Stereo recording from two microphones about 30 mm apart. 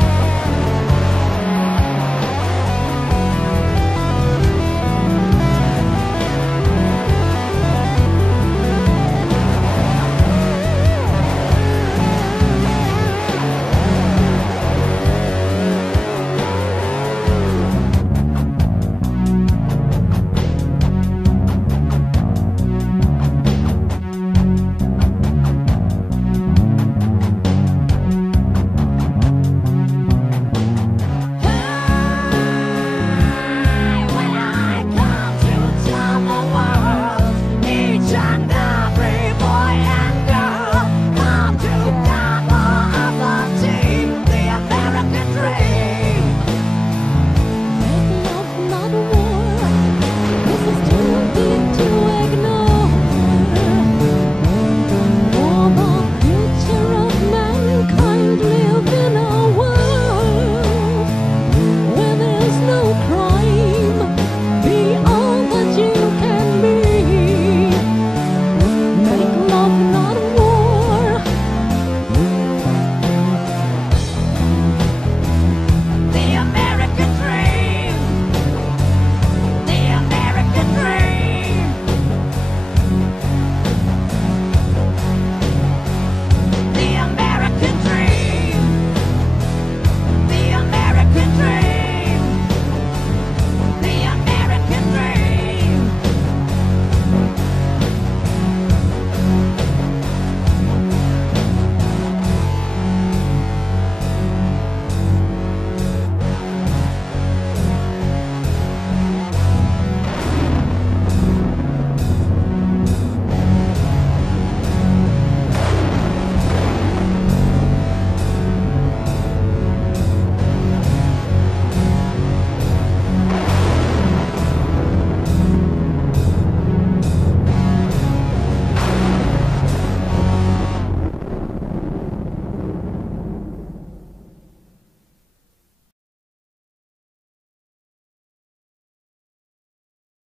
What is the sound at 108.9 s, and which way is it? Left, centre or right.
Music, centre.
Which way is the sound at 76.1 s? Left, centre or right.
Centre.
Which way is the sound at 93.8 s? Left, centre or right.
Left.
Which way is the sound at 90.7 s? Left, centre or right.
Left.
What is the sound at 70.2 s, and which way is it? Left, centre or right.
Music, left.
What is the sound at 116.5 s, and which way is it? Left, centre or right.
Music, left.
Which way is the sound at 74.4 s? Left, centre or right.
Left.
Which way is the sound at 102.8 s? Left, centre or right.
Left.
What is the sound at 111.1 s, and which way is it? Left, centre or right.
Music, centre.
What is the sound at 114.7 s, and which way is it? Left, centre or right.
Music, centre.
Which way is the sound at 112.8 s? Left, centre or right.
Centre.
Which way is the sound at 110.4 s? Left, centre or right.
Left.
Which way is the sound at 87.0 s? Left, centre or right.
Left.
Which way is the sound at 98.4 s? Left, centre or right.
Centre.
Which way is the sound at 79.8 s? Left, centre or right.
Left.